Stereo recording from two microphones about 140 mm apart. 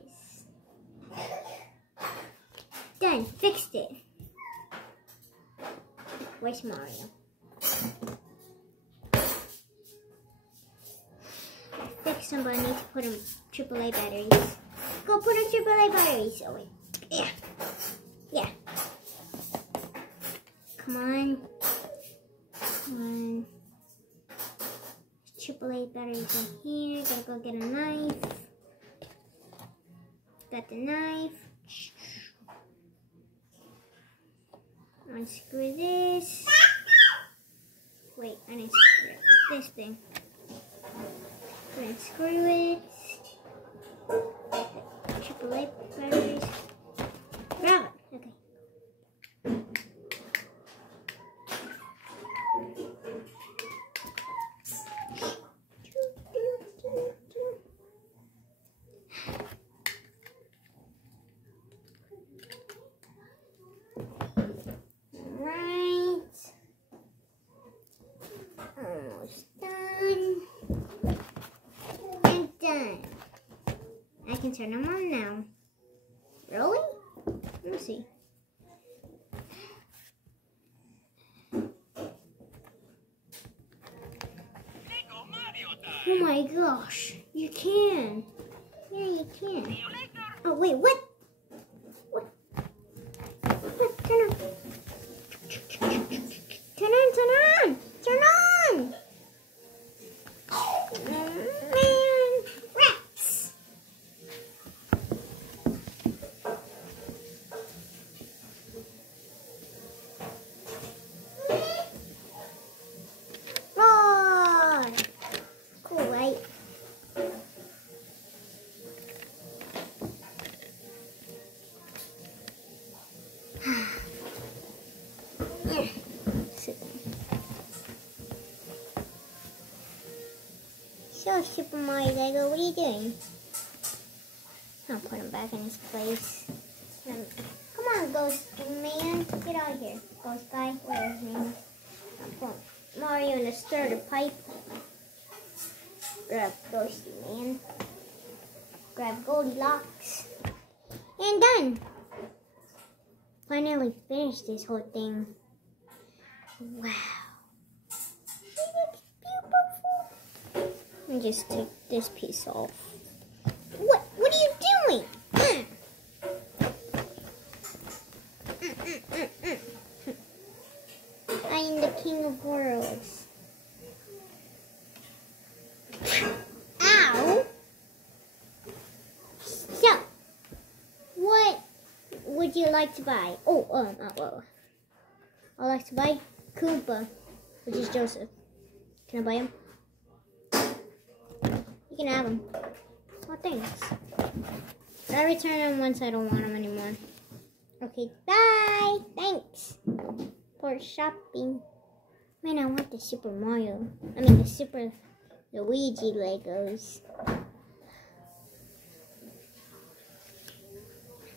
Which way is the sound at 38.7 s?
35° right (ahead or behind).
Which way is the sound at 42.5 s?
65° left (ahead or behind).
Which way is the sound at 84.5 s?
15° right (ahead or behind).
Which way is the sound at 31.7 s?
65° left (ahead or behind).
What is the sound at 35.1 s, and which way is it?
Speech, 65° left (ahead or behind).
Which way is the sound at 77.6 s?
65° left (ahead or behind).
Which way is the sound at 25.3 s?
65° left (ahead or behind).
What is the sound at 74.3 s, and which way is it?
A woman's voice, 70° left (ahead or behind).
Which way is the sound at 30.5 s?
65° left (ahead or behind).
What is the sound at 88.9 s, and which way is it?
A child's voice, 65° left (ahead or behind).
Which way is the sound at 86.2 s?
75° left (ahead or behind).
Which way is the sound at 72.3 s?
75° left (ahead or behind).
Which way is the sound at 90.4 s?
65° left (ahead or behind).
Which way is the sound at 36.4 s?
35° right (ahead or behind).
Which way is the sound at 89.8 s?
10° right (ahead or behind).